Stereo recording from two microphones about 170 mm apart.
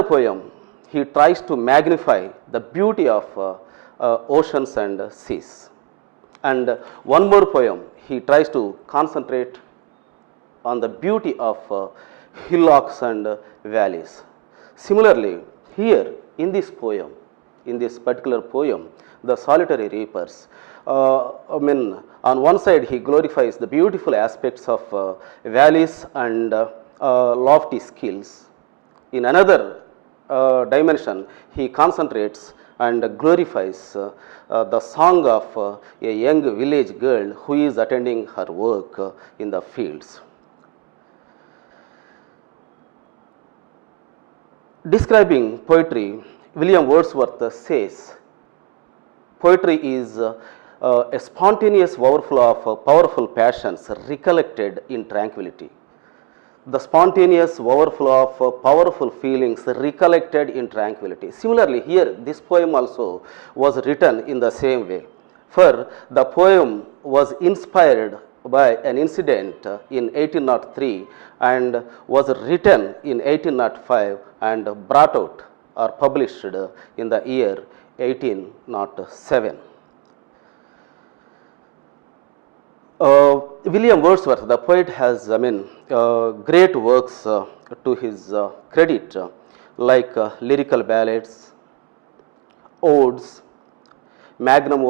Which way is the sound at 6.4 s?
15° right (ahead or behind).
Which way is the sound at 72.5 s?
10° right (ahead or behind).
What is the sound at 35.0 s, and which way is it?
Speech, 10° right (ahead or behind).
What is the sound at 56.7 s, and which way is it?
Speech, 20° right (ahead or behind).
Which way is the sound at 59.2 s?
10° right (ahead or behind).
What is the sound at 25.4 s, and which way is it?
Speech, 15° right (ahead or behind).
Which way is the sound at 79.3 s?
15° right (ahead or behind).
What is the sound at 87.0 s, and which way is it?
Speech, 25° right (ahead or behind).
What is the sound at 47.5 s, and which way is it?
Speech, 20° right (ahead or behind).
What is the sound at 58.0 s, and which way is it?
Speech, 15° right (ahead or behind).